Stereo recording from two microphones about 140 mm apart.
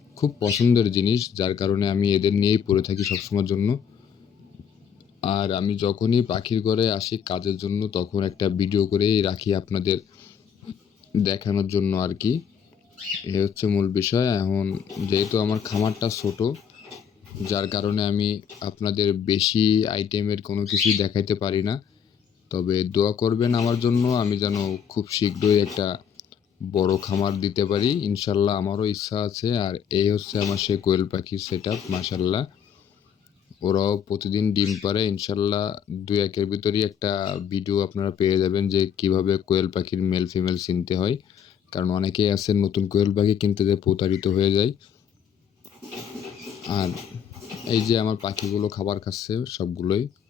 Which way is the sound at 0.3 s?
25° left (ahead or behind).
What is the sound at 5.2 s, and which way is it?
Speech, 40° left (ahead or behind).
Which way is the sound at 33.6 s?
30° left (ahead or behind).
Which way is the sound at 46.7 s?
30° left (ahead or behind).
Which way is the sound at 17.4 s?
30° left (ahead or behind).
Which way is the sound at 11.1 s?
25° left (ahead or behind).